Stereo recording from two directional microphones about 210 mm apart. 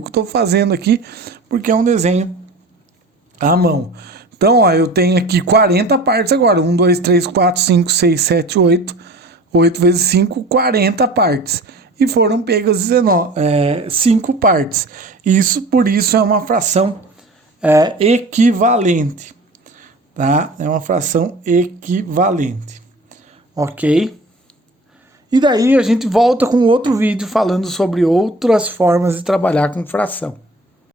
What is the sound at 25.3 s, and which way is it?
Speech, 20° right (ahead or behind).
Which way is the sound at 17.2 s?
10° right (ahead or behind).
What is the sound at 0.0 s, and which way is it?
Speech, 50° right (ahead or behind).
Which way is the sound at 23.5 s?
15° right (ahead or behind).